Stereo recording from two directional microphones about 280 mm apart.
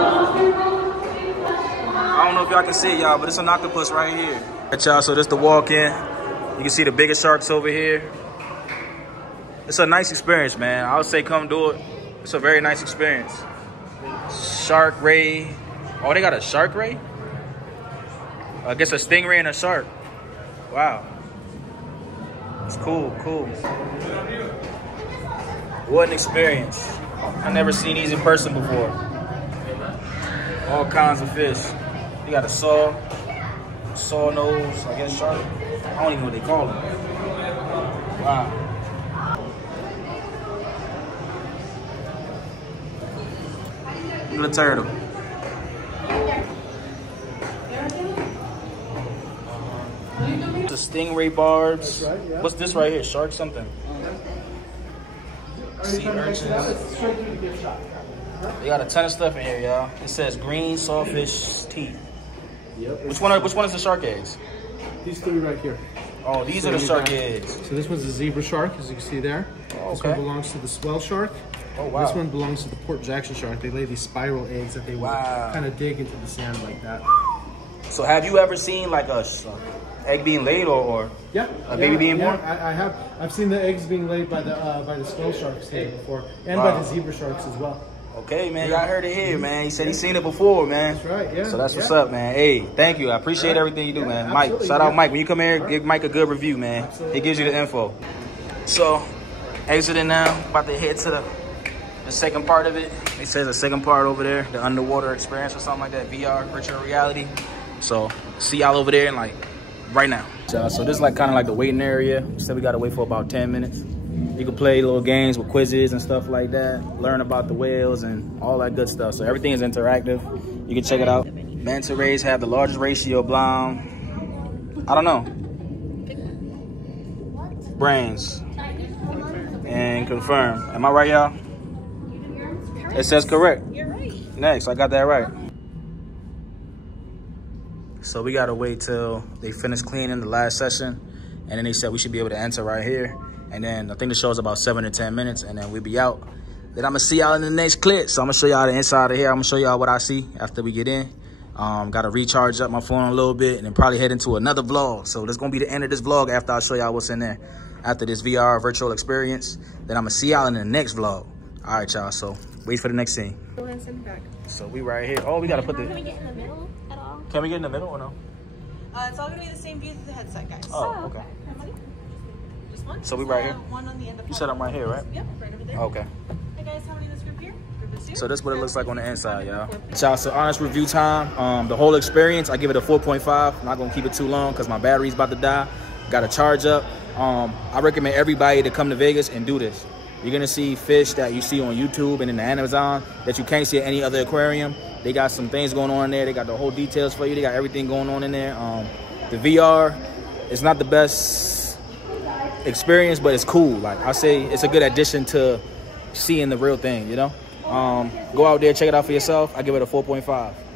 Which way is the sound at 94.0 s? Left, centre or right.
Centre.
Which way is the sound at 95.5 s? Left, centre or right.
Left.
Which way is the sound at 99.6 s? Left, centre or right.
Centre.